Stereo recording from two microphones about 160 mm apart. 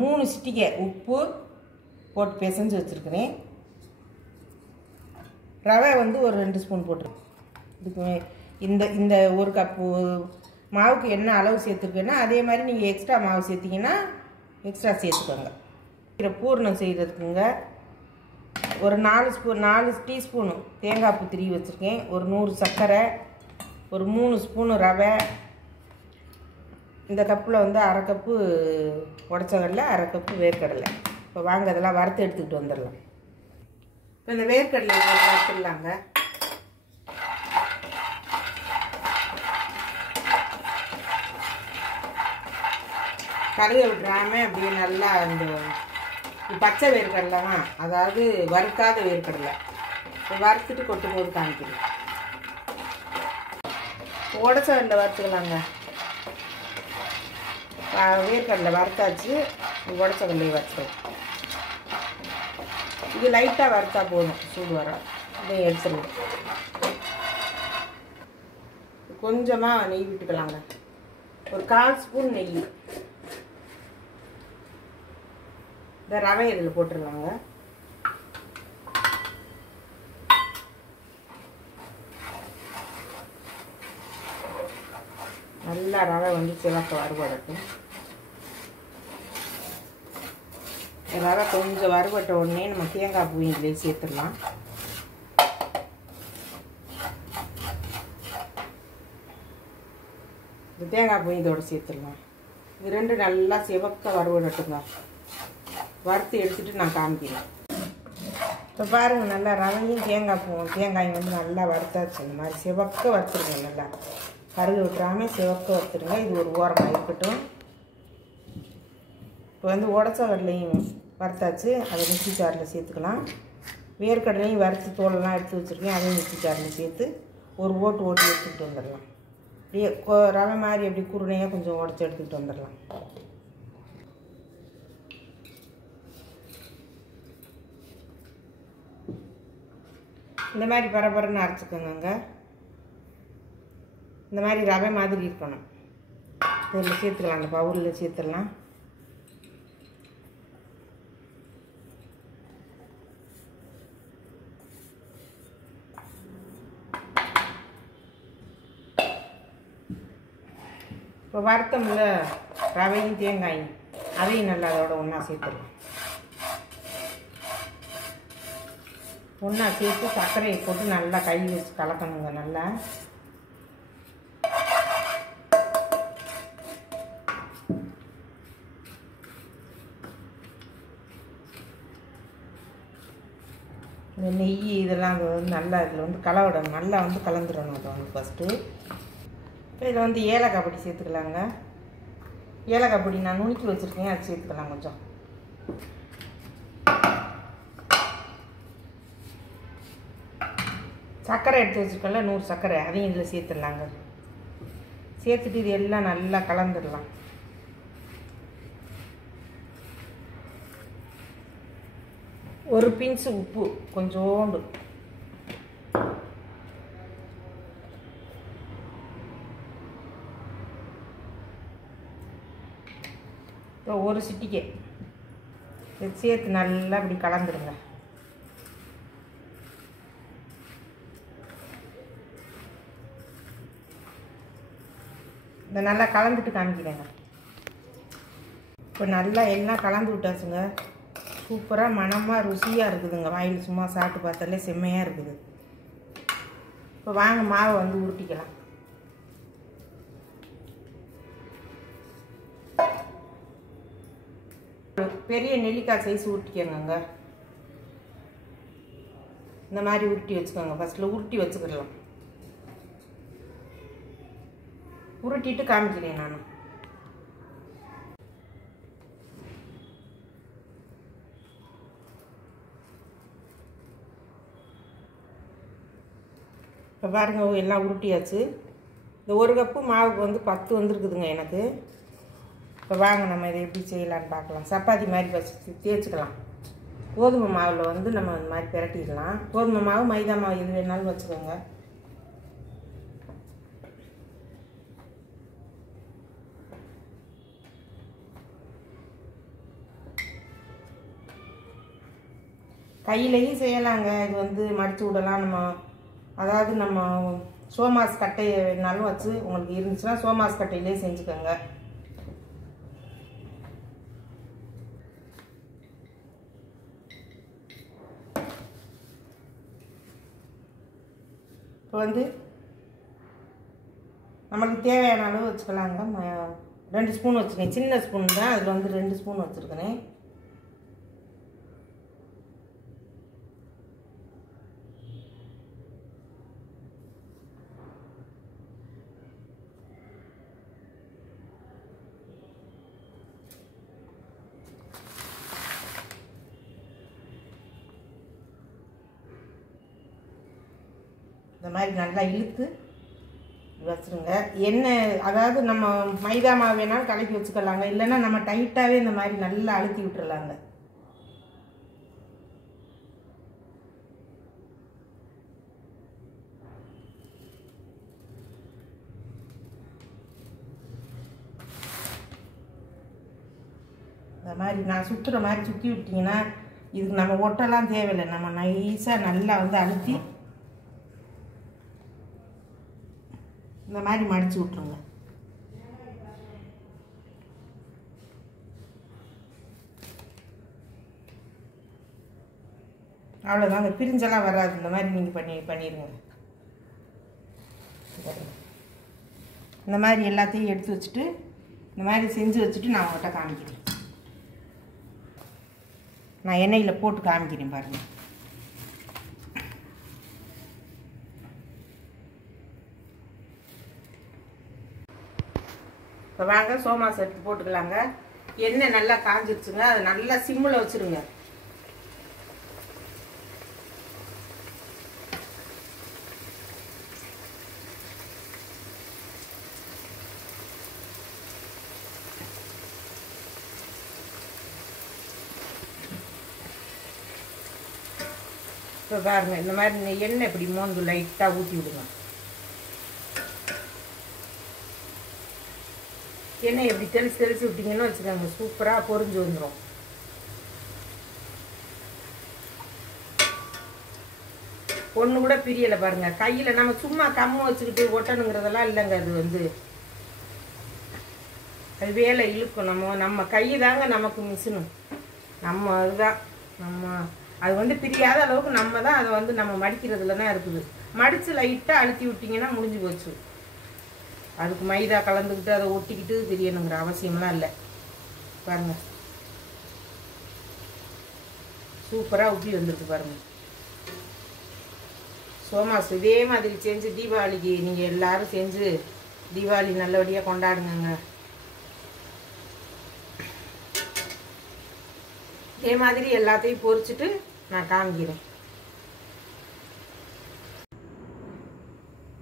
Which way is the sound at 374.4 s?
20° right (ahead or behind).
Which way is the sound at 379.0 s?
50° right (ahead or behind).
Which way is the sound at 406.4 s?
50° right (ahead or behind).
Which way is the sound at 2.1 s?
45° right (ahead or behind).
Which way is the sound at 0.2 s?
Centre (ahead or behind).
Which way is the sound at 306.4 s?
35° right (ahead or behind).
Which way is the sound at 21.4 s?
10° right (ahead or behind).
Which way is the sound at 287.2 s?
20° right (ahead or behind).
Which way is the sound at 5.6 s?
50° right (ahead or behind).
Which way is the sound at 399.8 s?
45° right (ahead or behind).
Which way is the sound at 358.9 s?
20° right (ahead or behind).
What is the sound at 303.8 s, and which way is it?
A woman's voice, 40° right (ahead or behind).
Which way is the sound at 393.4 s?
40° right (ahead or behind).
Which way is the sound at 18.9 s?
55° right (ahead or behind).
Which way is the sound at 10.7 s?
60° right (ahead or behind).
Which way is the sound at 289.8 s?
35° right (ahead or behind).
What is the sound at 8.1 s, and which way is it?
Speech, 55° right (ahead or behind).